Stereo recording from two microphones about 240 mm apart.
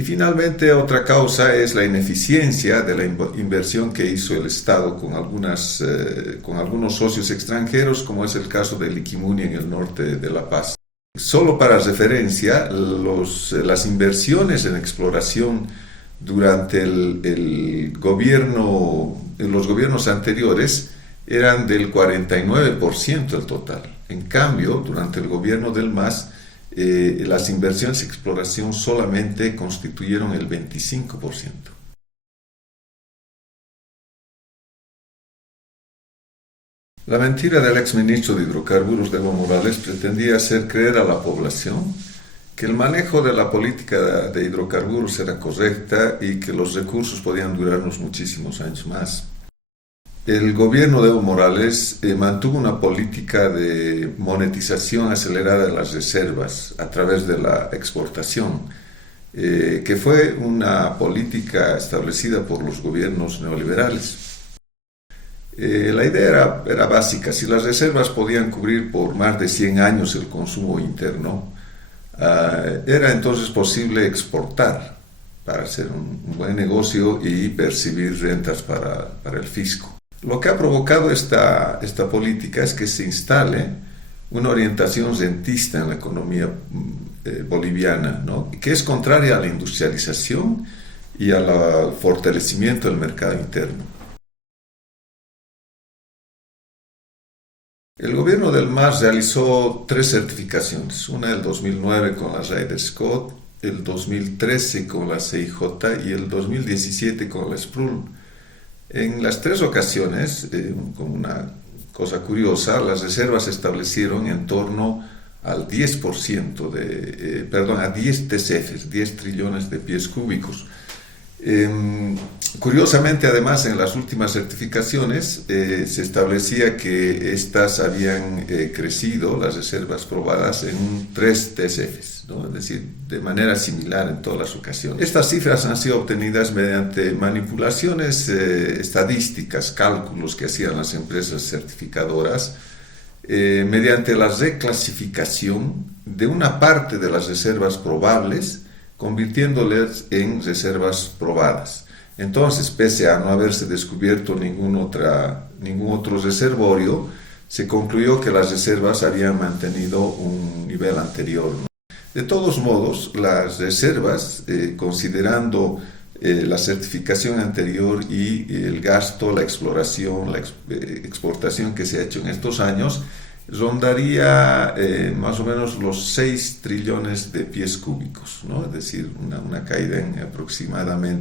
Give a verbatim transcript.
Y finalmente, otra causa es la ineficiencia de la inversión que hizo el Estado con, algunas, eh, con algunos socios extranjeros, como es el caso de Liquimuni en el norte de La Paz. Solo para referencia, los, las inversiones en exploración durante el, el gobierno, en los gobiernos anteriores eran del cuarenta y nueve por ciento del total. En cambio, durante el gobierno del M A S, Eh, las inversiones en exploración solamente constituyeron el veinticinco por ciento. La mentira del exministro de Hidrocarburos, de Evo Morales, pretendía hacer creer a la población que el manejo de la política de hidrocarburos era correcta y que los recursos podían durarnos muchísimos años más. El gobierno de Evo Morales eh, mantuvo una política de monetización acelerada de las reservas a través de la exportación, eh, que fue una política establecida por los gobiernos neoliberales. Eh, la idea era, era básica: si las reservas podían cubrir por más de cien años el consumo interno, uh, era entonces posible exportar para hacer un, un buen negocio y percibir rentas para, para el fisco. Lo que ha provocado esta, esta política es que se instale una orientación rentista en la economía eh, boliviana, ¿no? Que es contraria a la industrialización y al fortalecimiento del mercado interno. El gobierno del M A S realizó tres certificaciones, una el dos mil nueve con la Ryder Scott, el dos mil trece con la C I J y el dos mil diecisiete con la Sproul. En las tres ocasiones, eh, como una cosa curiosa, las reservas se establecieron en torno al diez por ciento de, eh, perdón, a diez T C Fs, diez trillones de pies cúbicos. Eh, curiosamente, además, en las últimas certificaciones eh, se establecía que estas habían eh, crecido, las reservas probadas, en tres T C Fs, ¿no? Es decir, de manera similar en todas las ocasiones. Estas cifras han sido obtenidas mediante manipulaciones eh, estadísticas, cálculos que hacían las empresas certificadoras, eh, mediante la reclasificación de una parte de las reservas probables, convirtiéndolas en reservas probadas. Entonces, pese a no haberse descubierto ningún, otra, ningún otro reservorio, se concluyó que las reservas habían mantenido un nivel anterior, ¿no? De todos modos, las reservas, eh, considerando eh, la certificación anterior y eh, el gasto, la exploración, la ex, eh, exportación que se ha hecho en estos años, rondaría eh, más o menos los seis trillones de pies cúbicos, ¿no? Es decir, una, una caída en aproximadamente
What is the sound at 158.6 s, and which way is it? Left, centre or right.
Speech, left.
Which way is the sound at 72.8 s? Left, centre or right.
Left.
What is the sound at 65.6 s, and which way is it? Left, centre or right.
A man's voice, left.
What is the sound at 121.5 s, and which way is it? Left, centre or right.
Speech, left.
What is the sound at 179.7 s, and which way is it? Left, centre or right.
Speech, left.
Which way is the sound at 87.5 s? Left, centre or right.
Left.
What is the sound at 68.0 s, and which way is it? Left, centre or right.
Speech, left.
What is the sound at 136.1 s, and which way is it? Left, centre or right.
Speech, left.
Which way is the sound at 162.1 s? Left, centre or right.
Left.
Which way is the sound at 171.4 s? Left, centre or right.
Left.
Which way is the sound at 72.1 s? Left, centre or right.
Left.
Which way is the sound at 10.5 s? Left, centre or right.
Left.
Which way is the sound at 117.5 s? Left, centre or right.
Left.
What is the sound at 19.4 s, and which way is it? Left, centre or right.
Speech, left.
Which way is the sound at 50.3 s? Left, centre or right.
Left.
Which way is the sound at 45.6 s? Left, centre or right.
Left.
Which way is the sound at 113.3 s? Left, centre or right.
Left.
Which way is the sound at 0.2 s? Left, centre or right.
Left.